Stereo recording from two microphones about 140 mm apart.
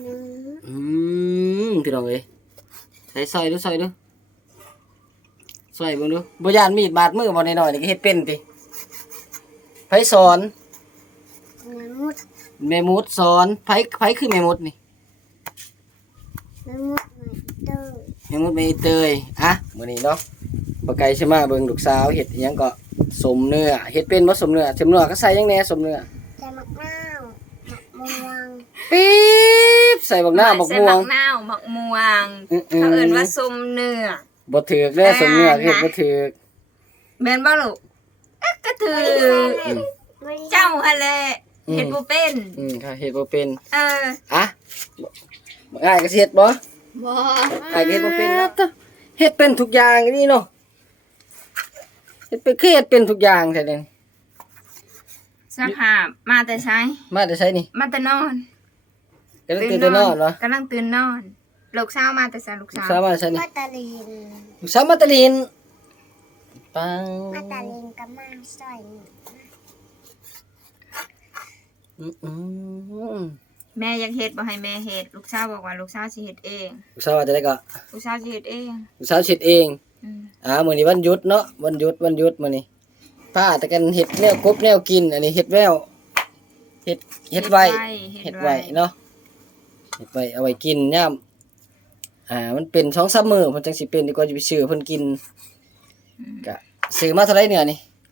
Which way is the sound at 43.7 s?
5° right (ahead or behind).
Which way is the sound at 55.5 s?
Centre (ahead or behind).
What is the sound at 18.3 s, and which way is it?
Speech, 15° left (ahead or behind).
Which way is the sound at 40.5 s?
Centre (ahead or behind).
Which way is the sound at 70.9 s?
15° right (ahead or behind).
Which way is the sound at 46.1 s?
30° left (ahead or behind).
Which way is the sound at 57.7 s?
15° right (ahead or behind).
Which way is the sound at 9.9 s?
20° left (ahead or behind).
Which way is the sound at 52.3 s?
10° left (ahead or behind).